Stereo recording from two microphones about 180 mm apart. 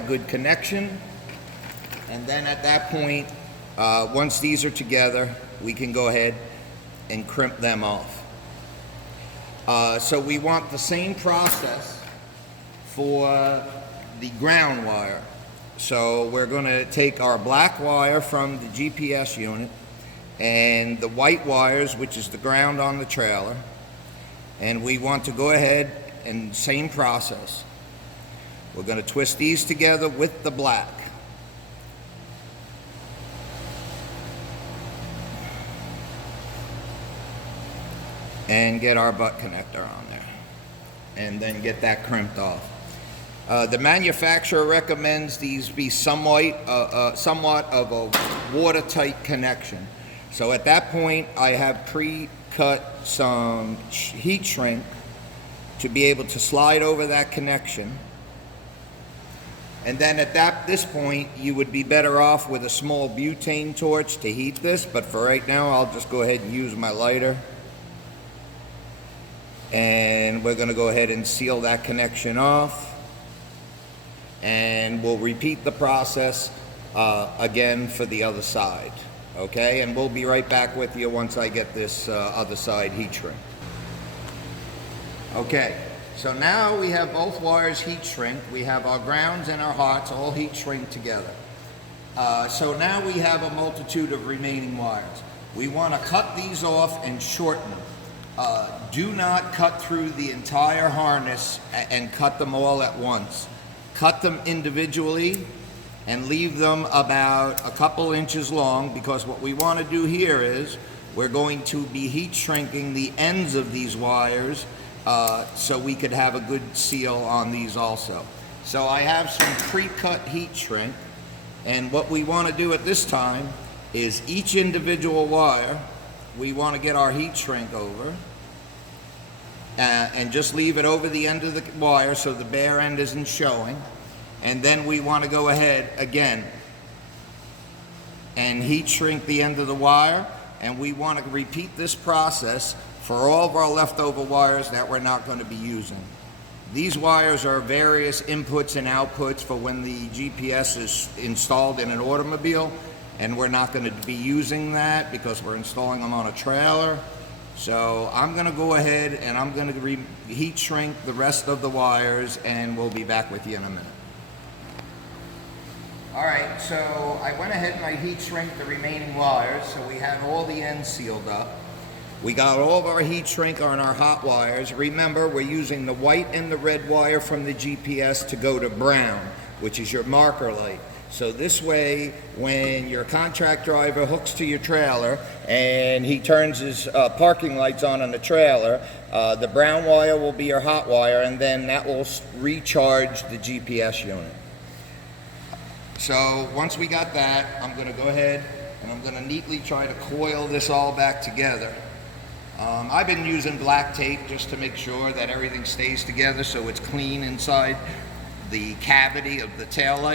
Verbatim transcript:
good connection. And then at that point, uh, once these are together, we can go ahead and crimp them off. Uh, so we want the same process for the ground wire. So we're going to take our black wire from the G P S unit and the white wires, which is the ground on the trailer, and we want to go ahead and same process. We're going to twist these together with the black. And get our butt connector on there. And then get that crimped off. Uh, the manufacturer recommends these be somewhat, uh, uh, somewhat of a watertight connection. So at that point, I have pre-cut some heat shrink to be able to slide over that connection. And then at that this point, you would be better off with a small butane torch to heat this, but for right now, I'll just go ahead and use my lighter. And we're gonna go ahead and seal that connection off. And we'll repeat the process uh, again for the other side, okay? And we'll be right back with you once I get this uh, other side heat shrink. Okay, so now we have both wires heat shrink. We have our grounds and our hearts all heat shrink together. Uh, so now we have a multitude of remaining wires. We want to cut these off and shorten them. Uh, do not cut through the entire harness and cut them all at once. Cut them individually and leave them about a couple inches long, because what we want to do here is we're going to be heat shrinking the ends of these wires uh, so we could have a good seal on these also. So I have some pre-cut heat shrink, and what we want to do at this time is each individual wire we want to get our heat shrink over. Uh, and just leave it over the end of the wire so the bare end isn't showing. And then we want to go ahead again and heat shrink the end of the wire, and we want to repeat this process for all of our leftover wires that we're not going to be using. These wires are various inputs and outputs for when the G P S is installed in an automobile, and we're not going to be using that because we're installing them on a trailer. So I'm going to go ahead and I'm going to heat shrink the rest of the wires, and we'll be back with you in a minute. All right, so I went ahead and I heat shrink the remaining wires, so we have all the ends sealed up. We got all of our heat shrink on our hot wires. Remember, we're using the white and the red wire from the G P S to go to brown, which is your marker light. So this way, when your contract driver hooks to your trailer and he turns his uh, parking lights on on the trailer, uh, the brown wire will be your hot wire, and then that will recharge the G P S unit. So once we got that, I'm gonna go ahead and I'm gonna neatly try to coil this all back together. Um, I've been using black tape just to make sure that everything stays together so it's clean inside the cavity of the taillight.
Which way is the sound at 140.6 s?
40° left (ahead or behind).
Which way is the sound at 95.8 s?
35° left (ahead or behind).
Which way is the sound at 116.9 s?
40° left (ahead or behind).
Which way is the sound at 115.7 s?
35° left (ahead or behind).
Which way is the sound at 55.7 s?
45° left (ahead or behind).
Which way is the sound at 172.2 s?
40° left (ahead or behind).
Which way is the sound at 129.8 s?
40° left (ahead or behind).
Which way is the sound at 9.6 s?
50° left (ahead or behind).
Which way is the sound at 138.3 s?
40° left (ahead or behind).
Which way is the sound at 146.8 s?
40° left (ahead or behind).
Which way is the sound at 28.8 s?
45° left (ahead or behind).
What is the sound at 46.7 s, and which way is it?
A man's voice, 50° left (ahead or behind).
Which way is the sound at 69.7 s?
40° left (ahead or behind).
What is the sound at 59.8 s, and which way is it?
A man's voice, 55° left (ahead or behind).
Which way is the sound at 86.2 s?
25° left (ahead or behind).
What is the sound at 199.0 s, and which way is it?
A man's voice, 40° left (ahead or behind).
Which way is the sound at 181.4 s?
40° left (ahead or behind).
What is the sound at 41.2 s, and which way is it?
Speech, 60° left (ahead or behind).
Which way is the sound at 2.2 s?
60° left (ahead or behind).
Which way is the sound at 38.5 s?
50° left (ahead or behind).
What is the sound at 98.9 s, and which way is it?
Speech, 35° left (ahead or behind).